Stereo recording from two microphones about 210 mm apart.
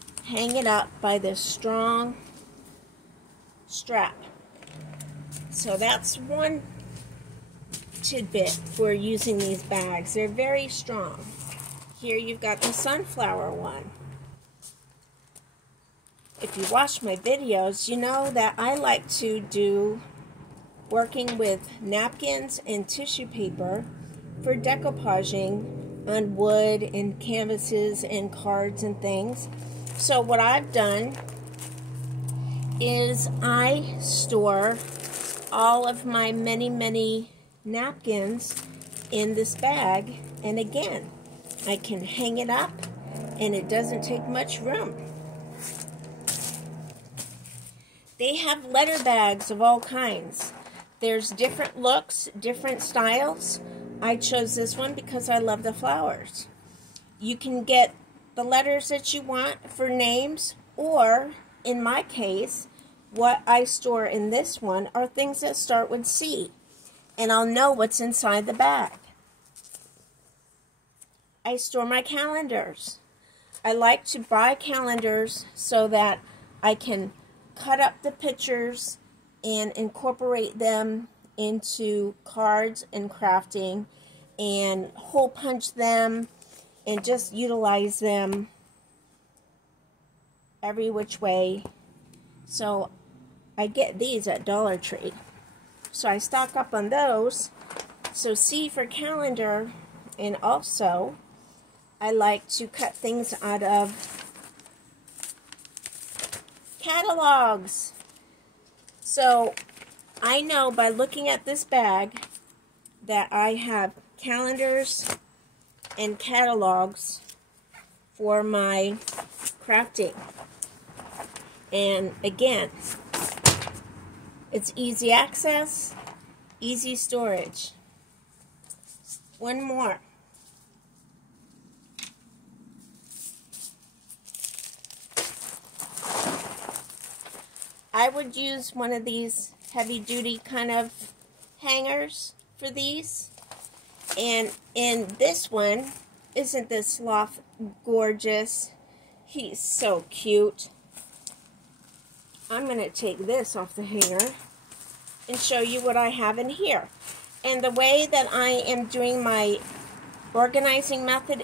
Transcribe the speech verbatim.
hang it up by this strong strap. So that's one tidbit for using these bags. They're very strong. Here you've got the sunflower one. If you watch my videos, you know that I like to do working with napkins and tissue paper for decoupaging on wood and canvases and cards and things. So what I've done is I store all of my many, many napkins in this bag, and again, I can hang it up and it doesn't take much room. They have letter bags of all kinds. There's different looks, different styles. I chose this one because I love the flowers. You can get the letters that you want for names, or in my case, what I store in this one are things that start with C, and I'll know what's inside the bag. I store my calendars. I like to buy calendars so that I can cut up the pictures and incorporate them into cards and crafting, and hole punch them and just utilize them every which way. So I get these at Dollar Tree. So I stock up on those. So C for calendar, and also I like to cut things out of catalogs. So I know by looking at this bag that I have calendars and catalogs for my crafting. And again, it's easy access, easy storage. One more. I would use one of these heavy-duty kind of hangers for these. And in this one, isn't this sloth gorgeous? He's so cute. I'm going to take this off the hanger and show you what I have in here. And the way that I am doing my organizing method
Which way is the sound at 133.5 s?
20° right (ahead or behind).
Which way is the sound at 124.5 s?
25° right (ahead or behind).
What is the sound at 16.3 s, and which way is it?
Speech, 25° right (ahead or behind).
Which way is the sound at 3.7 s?
25° right (ahead or behind).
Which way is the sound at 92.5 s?
20° right (ahead or behind).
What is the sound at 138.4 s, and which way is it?
A woman's voice, 20° right (ahead or behind).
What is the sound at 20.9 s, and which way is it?
Speech, 25° right (ahead or behind).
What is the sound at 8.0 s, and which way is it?
Speech, 30° right (ahead or behind).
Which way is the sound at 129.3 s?
30° right (ahead or behind).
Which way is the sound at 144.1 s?
30° right (ahead or behind).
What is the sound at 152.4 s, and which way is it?
A woman's voice, 25° right (ahead or behind).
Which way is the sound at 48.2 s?
30° right (ahead or behind).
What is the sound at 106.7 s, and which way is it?
A woman's voice, 20° right (ahead or behind).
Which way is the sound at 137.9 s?
20° right (ahead or behind).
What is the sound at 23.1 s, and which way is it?
Speech, 25° right (ahead or behind).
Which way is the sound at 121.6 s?
30° right (ahead or behind).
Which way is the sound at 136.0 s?
15° left (ahead or behind).